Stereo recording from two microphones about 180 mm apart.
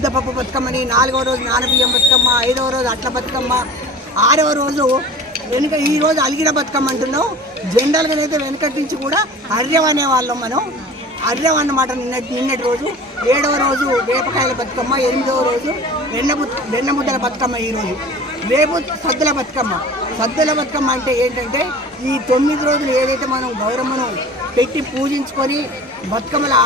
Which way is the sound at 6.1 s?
20° right (ahead or behind).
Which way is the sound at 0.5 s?
15° right (ahead or behind).